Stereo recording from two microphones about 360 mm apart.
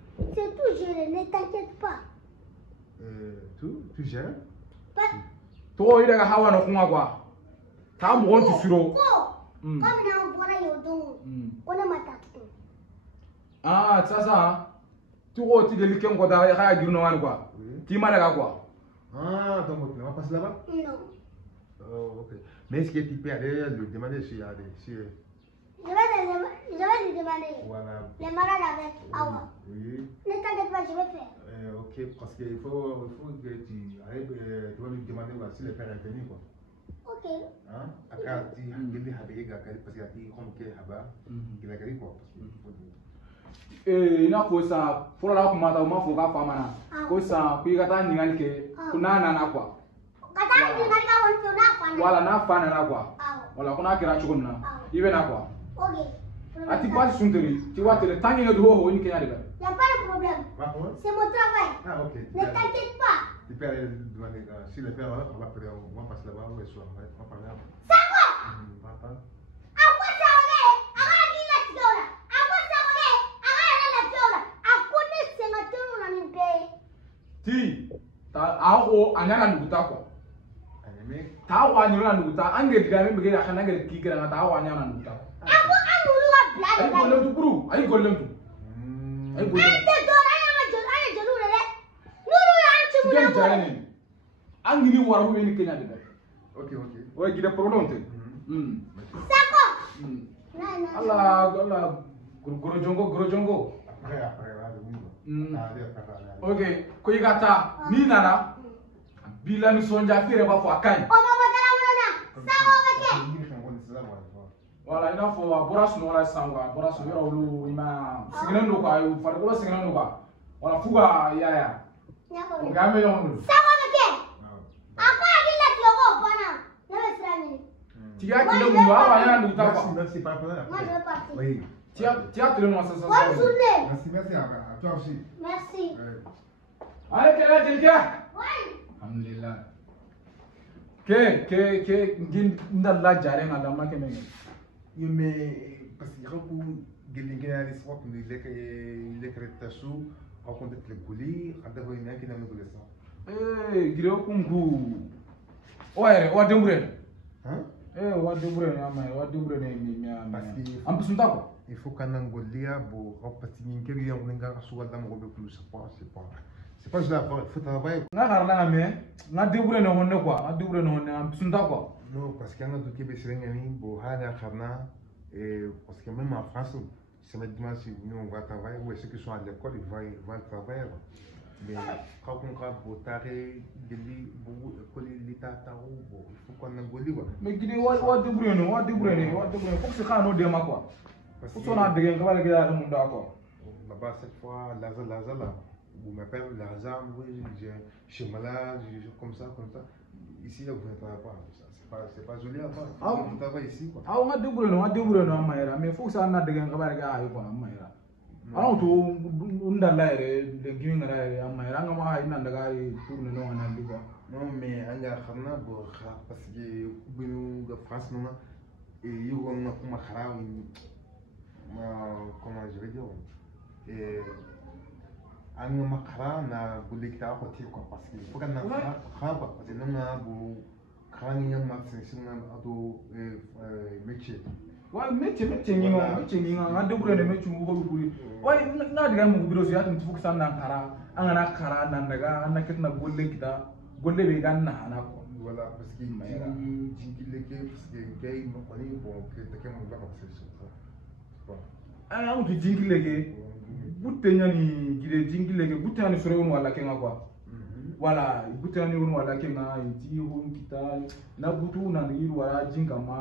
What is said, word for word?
C'est tout géré, ne t'inquiète pas. Euh, tout, tu gères? Pas. Toi, il a hawa no kuma quoi. Ta mo on tu suro. Comme na voilà yodo. On a matato. Ah, ça ça. Tu vois tu délicat ko da ya giru no wan quoi. Ti mana quoi. Ah, donc on va passer là-bas? Non. Oh, ok. Mais est-ce que tu peux aller lui demander s'il y a des... Si... Je vais lui demander. Voilà. Les malades avec Awa. Oui. Ne t'inquiète pas, je vais faire. Euh, ok, parce qu'il faut, il faut que tu arrives, euh, tu vas lui demander si le père est venu, quoi. Ok. Hein? Après, tu vas lui demander parce qu'il y a des hommes qui sont là-bas, quoi. Eh, ina ko sa folo la ko mata ma fo ka fama na ko sa ku ka ta ningali ke kuna na na kwa kata ningali ka won na fa na wala na fa na na kwa wala kuna kira chukun na ibe na kwa okay ati pas sunteri ti wa tele tangi no do ho ni ke yari ga y a pas de problème c'est mon travail ah ok ne t'inquiète pas tu peux aller demander si le père on va faire on va passer là-bas ou soit on va parler ça quoi va pas ah quoi ça on est ara ni la tigola ti ta aho anyana nduguta kwa anyame ta aho anyana nduguta ange digame mbege ya kana ngere kigera na ta aho anyana nduguta abo anulu wa blada ay golem tu buru ay golem tu ay golem ante dora ya jol ay jolu le nuru ya anchi mu na jani angini wara hu ni kenya diga okay okay o gida problem te hmm sako na na Allah Allah goro jongo goro jongo après après ok, ko igata ni nana bila ni sonja fere ba fo akan o ba ba dala wona sa o beke wala ina fo abora suno wala sangwa abora suno yoro lu ima sigina ndo kwa yu fara ko sigina ndo kwa wala fuga ya ya o game yo ndo sa o beke apa adilla ti o bana na besrani tiya kilo mu aba ya ndo ta kwa merci pas problème moi je vais partir oui tiya tiya tu le moi ça ça bonne journée merci merci à toi aussi merci allez quel est quelqu'un oui alhamdulillah ke ke ke ngin ndalla jare ngala ma ke men yeme parce que ko gelingena ri swap ni lek lek retasu au contact le guli anda ko ina kina ngule sa eh giro kungu oere wa dembre hein eh wa dembre na ma wa dembre ne mi parce que am pusunta ko il faut qu'on angolia bo opatini ke ri ngonga suwa dam go be plus pas c'est pas c'est pas là faut travailler na garna me na dembre ne honne quoi na dembre ne honne am pusunta ko non parce que on a tout qui be serengani bo hana kharna et parce que même en France c'est maintenant si nous on va travailler ou ceux qui sont à l'école ils vont ils vont travailler mais quand on va voter deli bo coller l'état taou bo il faut qu'on angolie quoi mais gidi wa wa dembre ne wa dembre ne wa dembre faut que c'est quand on dema quoi parce que on a des gens qui vont monde d'accord là-bas cette fois Laza Laza là vous m'appelez Laza oui je suis malade je comme ça comme ça ici là vous ne travaillez pas c'est pas c'est pas joli à voir on travaille ici quoi ah on a deux boulons on a deux boulons maïra mais faut que ça on a des gens qui vont regarder quoi maïra alors tout on a là les giving là maïra on a une anda gars tourner non on a dit quoi non mais on a xamna bo parce que bu de France non et yo on a comme xaraw comment je vais dire et un macra na bulikta côté quoi parce qu'il faut qu'on a xara quoi parce que non na bu xani yam mat c'est un ado métier ouais métier métier ni métier ni na de bure ne métier ko buri ouais na diga mu biro so ya tun fuku san nan kara an ana kara nan daga an nakit na bulikta golle be ganna ana ko voilà parce que jingi leke parce que gay no ko ni bon que te kemo ba parce que ah on dit jingi leke butenya ni gide jingi leke butenya ni sore won wala kenga quoi voilà butenya ni won wala kenga ti hon kita na butu na ni wala jinga ma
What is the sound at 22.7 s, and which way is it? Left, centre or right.
A man's voice, centre.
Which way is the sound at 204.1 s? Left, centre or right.
Centre.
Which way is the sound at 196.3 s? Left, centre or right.
Centre.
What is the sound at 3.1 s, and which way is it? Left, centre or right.
A man's voice, centre.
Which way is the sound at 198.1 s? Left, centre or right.
Centre.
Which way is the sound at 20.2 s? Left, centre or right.
Centre.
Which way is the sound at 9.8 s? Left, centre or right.
Right.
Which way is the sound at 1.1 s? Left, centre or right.
Centre.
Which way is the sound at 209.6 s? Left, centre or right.
Centre.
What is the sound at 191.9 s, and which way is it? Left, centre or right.
A man's voice, centre.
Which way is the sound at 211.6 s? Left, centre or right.
Centre.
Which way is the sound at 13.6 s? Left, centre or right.
Left.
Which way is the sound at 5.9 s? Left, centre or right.
Centre.